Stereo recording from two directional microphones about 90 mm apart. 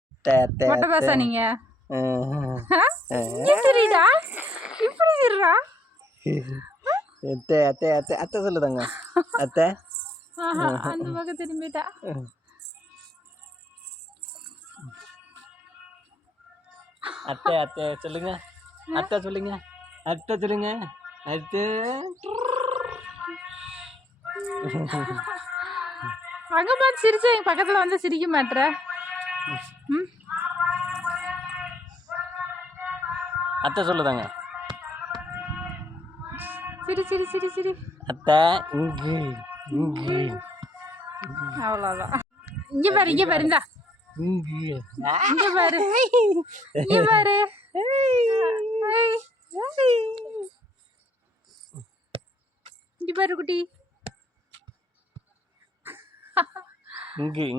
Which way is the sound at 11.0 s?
10° right (ahead or behind).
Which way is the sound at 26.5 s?
10° right (ahead or behind).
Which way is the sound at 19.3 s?
70° right (ahead or behind).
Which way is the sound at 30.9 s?
5° right (ahead or behind).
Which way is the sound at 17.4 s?
90° right.